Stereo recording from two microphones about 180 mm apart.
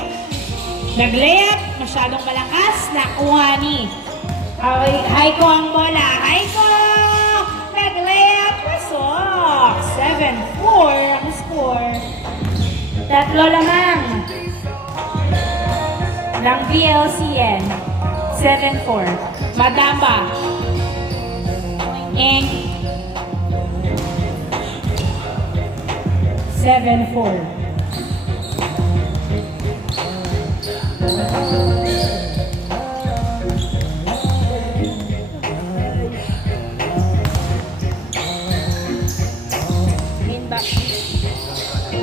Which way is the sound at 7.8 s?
45° left (ahead or behind).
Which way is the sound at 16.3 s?
15° right (ahead or behind).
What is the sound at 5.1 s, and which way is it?
Speech, 30° left (ahead or behind).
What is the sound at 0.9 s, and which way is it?
Speech, 40° right (ahead or behind).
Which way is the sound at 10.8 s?
35° left (ahead or behind).